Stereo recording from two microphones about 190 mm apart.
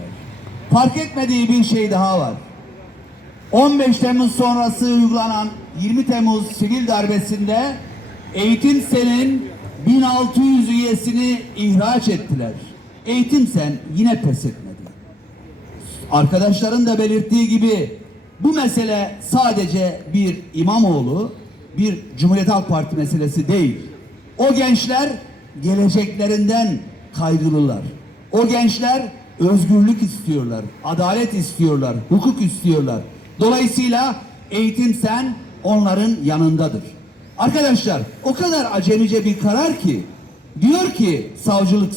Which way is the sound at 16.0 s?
25° left (ahead or behind).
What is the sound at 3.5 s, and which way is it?
A man's voice, 10° left (ahead or behind).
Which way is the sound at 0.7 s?
30° left (ahead or behind).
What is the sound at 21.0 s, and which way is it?
A man's voice, 25° left (ahead or behind).